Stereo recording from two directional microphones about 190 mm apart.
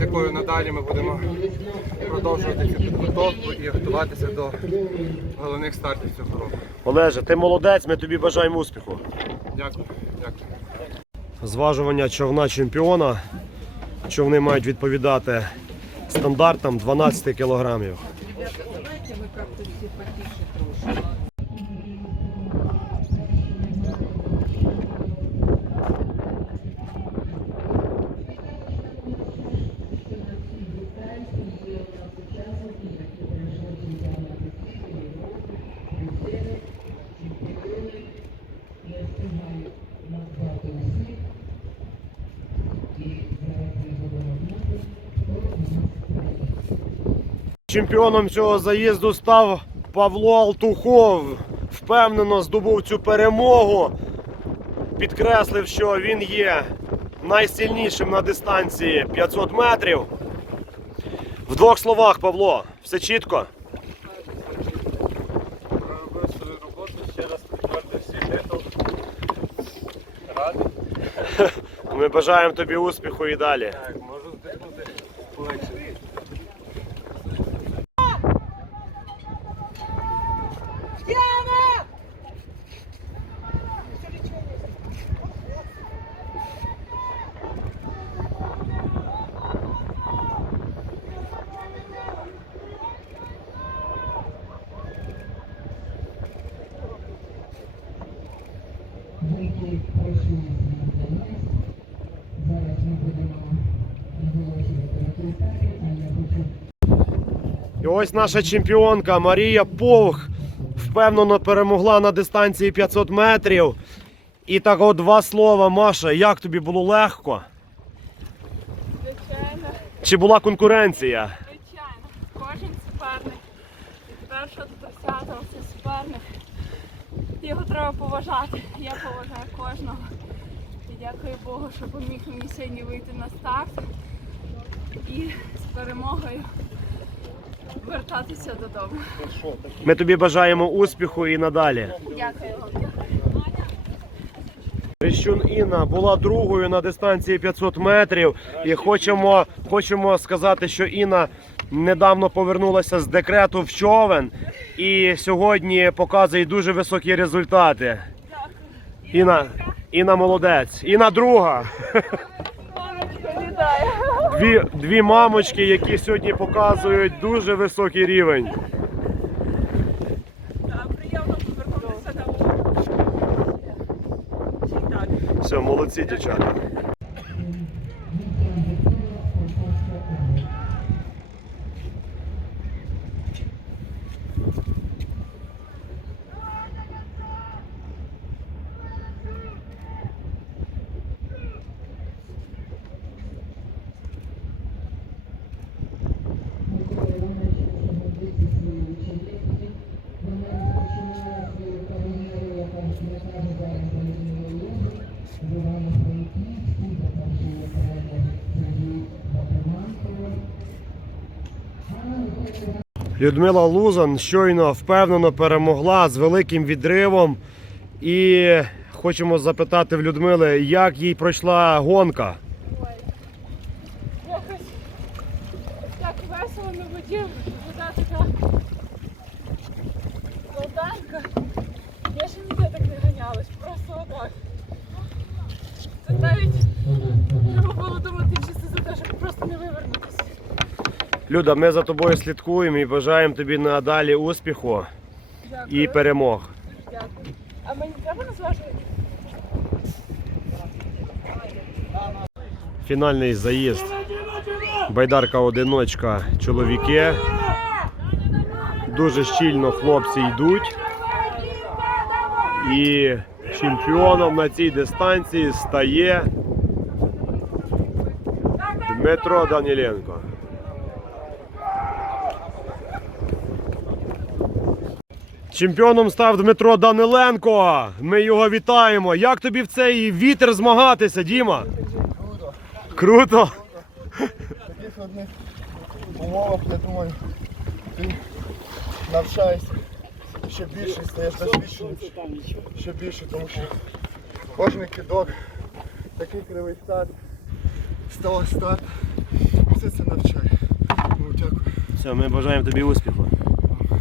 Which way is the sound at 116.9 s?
Centre (ahead or behind).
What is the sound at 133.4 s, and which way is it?
Speech, 10° right (ahead or behind).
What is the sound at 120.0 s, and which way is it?
Speech, 5° right (ahead or behind).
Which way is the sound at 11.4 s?
5° right (ahead or behind).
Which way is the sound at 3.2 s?
Centre (ahead or behind).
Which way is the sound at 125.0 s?
15° right (ahead or behind).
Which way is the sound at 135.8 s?
15° right (ahead or behind).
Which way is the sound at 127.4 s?
10° right (ahead or behind).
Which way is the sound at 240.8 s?
5° right (ahead or behind).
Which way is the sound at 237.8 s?
25° right (ahead or behind).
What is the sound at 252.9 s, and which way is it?
Speech, centre (ahead or behind).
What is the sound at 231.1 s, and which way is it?
Rowboat, 10° right (ahead or behind).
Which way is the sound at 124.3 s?
10° right (ahead or behind).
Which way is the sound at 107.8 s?
5° right (ahead or behind).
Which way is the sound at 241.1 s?
10° right (ahead or behind).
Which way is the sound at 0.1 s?
10° right (ahead or behind).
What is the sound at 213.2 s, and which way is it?
Speech, 5° right (ahead or behind).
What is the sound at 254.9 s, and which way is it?
Speech, 5° left (ahead or behind).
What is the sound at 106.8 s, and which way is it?
Wind noise, centre (ahead or behind).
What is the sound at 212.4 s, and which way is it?
Speech, 50° left (ahead or behind).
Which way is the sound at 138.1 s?
15° right (ahead or behind).